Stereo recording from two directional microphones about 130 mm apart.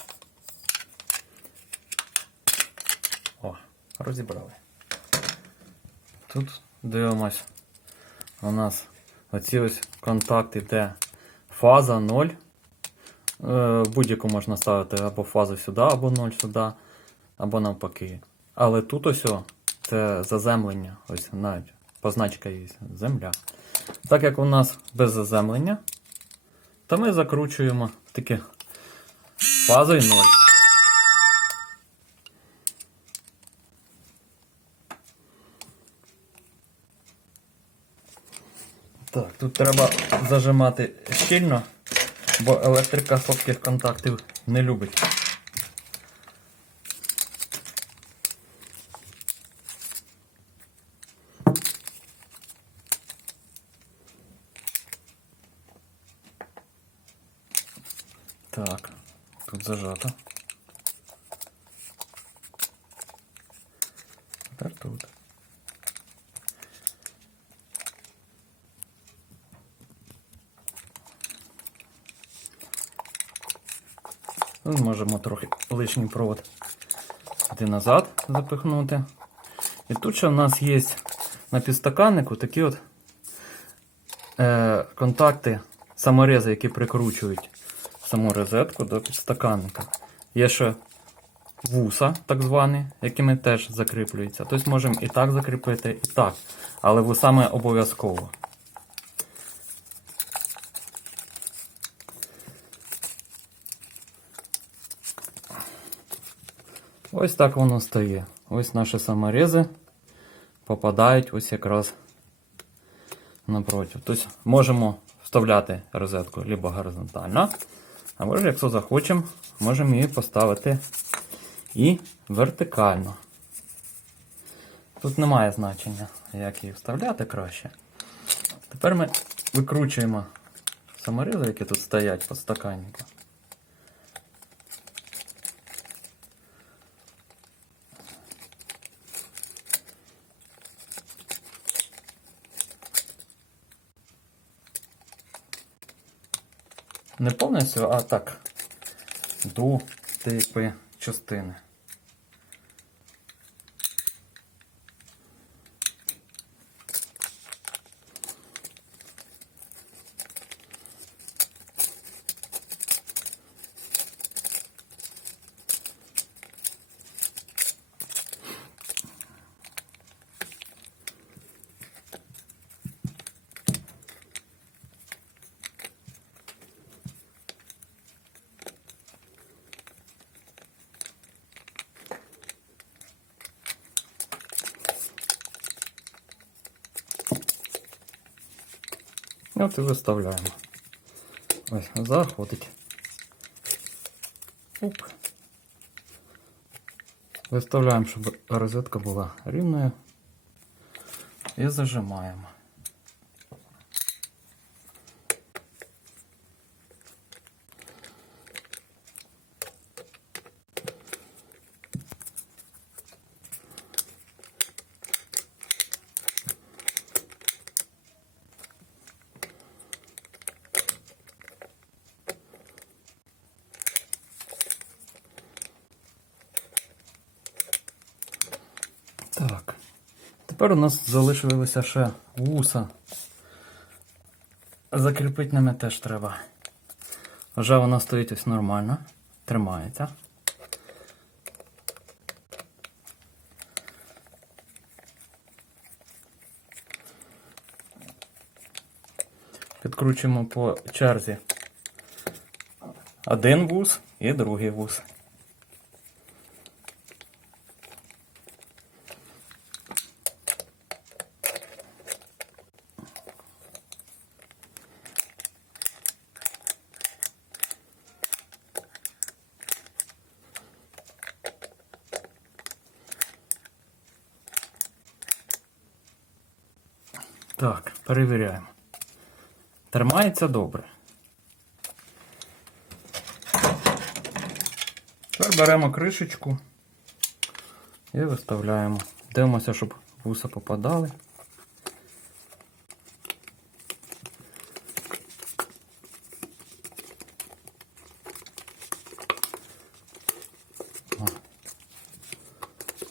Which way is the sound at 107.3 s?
30° right (ahead or behind).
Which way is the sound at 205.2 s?
20° left (ahead or behind).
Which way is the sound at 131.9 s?
10° right (ahead or behind).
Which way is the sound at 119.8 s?
20° right (ahead or behind).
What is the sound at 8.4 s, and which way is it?
Speech, 15° right (ahead or behind).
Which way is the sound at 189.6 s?
40° right (ahead or behind).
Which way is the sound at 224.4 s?
20° left (ahead or behind).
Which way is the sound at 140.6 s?
20° left (ahead or behind).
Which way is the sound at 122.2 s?
40° right (ahead or behind).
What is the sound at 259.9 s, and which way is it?
Cutlery, 20° left (ahead or behind).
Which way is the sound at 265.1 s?
15° left (ahead or behind).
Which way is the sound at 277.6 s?
25° right (ahead or behind).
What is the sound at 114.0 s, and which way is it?
Speech, 15° right (ahead or behind).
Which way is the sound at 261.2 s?
15° left (ahead or behind).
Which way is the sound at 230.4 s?
35° right (ahead or behind).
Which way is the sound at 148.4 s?
20° left (ahead or behind).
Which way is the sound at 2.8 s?
10° right (ahead or behind).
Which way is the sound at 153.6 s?
35° right (ahead or behind).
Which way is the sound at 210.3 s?
15° left (ahead or behind).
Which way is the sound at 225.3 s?
20° left (ahead or behind).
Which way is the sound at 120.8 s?
15° left (ahead or behind).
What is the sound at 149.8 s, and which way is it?
Crumpling, 20° left (ahead or behind).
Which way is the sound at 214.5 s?
15° left (ahead or behind).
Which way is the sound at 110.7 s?
35° right (ahead or behind).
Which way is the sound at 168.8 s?
20° left (ahead or behind).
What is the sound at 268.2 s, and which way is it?
Scissors, 15° left (ahead or behind).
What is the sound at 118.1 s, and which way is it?
Speech, 20° right (ahead or behind).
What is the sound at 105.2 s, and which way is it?
Dog, 25° left (ahead or behind).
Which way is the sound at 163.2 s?
20° left (ahead or behind).